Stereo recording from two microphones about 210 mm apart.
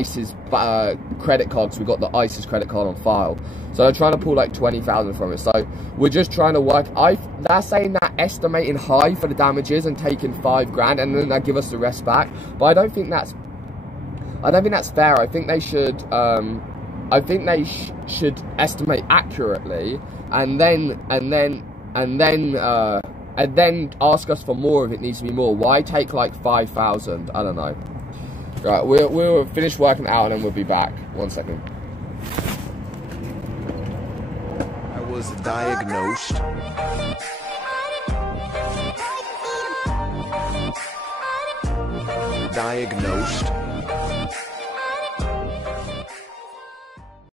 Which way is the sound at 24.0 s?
10° right (ahead or behind).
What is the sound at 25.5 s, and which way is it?
Speech, 35° right (ahead or behind).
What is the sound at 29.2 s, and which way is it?
Speech, 35° right (ahead or behind).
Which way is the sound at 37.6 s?
Centre (ahead or behind).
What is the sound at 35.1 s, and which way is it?
Speech, centre (ahead or behind).